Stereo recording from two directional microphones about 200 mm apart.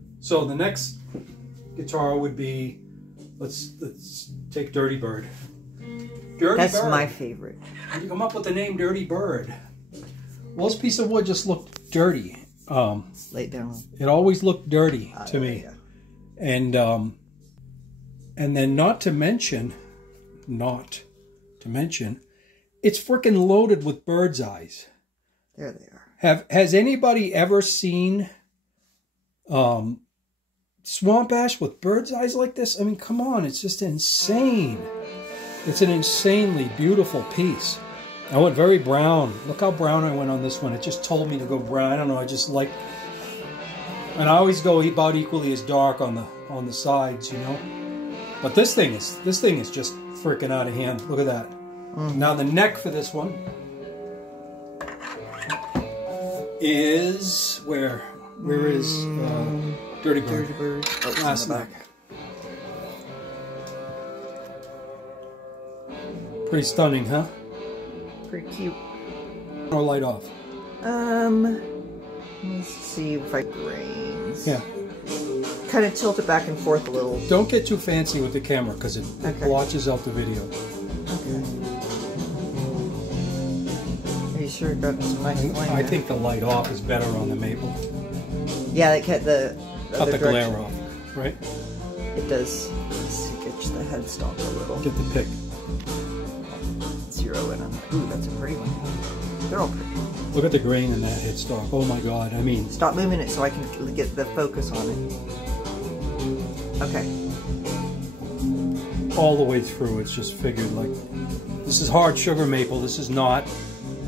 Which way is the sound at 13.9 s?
25° left (ahead or behind).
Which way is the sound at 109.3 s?
10° left (ahead or behind).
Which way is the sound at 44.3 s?
20° left (ahead or behind).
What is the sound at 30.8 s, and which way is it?
Speech, 30° left (ahead or behind).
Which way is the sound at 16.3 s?
40° left (ahead or behind).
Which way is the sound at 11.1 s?
30° left (ahead or behind).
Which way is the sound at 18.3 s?
40° left (ahead or behind).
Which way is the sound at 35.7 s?
30° left (ahead or behind).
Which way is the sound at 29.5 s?
35° left (ahead or behind).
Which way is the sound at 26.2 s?
40° left (ahead or behind).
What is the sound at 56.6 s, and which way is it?
Speech, 25° left (ahead or behind).